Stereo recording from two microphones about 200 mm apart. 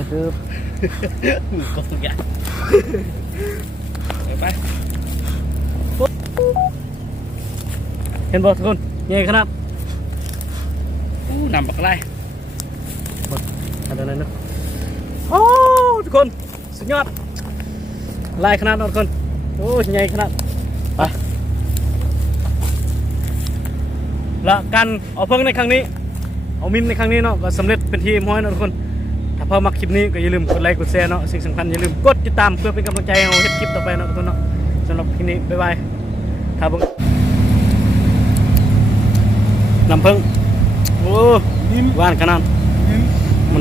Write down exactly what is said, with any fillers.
คือหนูกบทุกอย่างไปเห็นบ่ทุกคนใหญ่ขนาดอู้นำปักไล่อะไรนะโอ้ทุกคนสุดยอดไล่ขนาดทุกคนโอ้ใหญ่ขนาดไปและการเอาเพิ่งในครั้งนี้เอามินในครั้งนี้เนาะก็สำเร็จเป็นทีมห้อยนะทุกคนถ้าพอมาคลิปนี้ก็อย่าลืมกดไลค์กดแชร์เนาะสิ่งสำคัญอย่าลืมกดติดตามเพื่อเป็นกำลังใจให้เราเฮ็ดคลิปต่อไปเนาะทุกคนเนาะสำหรับคลิปนี้บ๊ายบายครับผมน้ำผึ้งโอ้หวานขนาด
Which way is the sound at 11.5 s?
50° left (ahead or behind).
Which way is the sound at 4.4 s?
50° left (ahead or behind).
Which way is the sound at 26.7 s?
10° right (ahead or behind).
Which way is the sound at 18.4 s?
5° right (ahead or behind).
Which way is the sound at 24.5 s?
5° left (ahead or behind).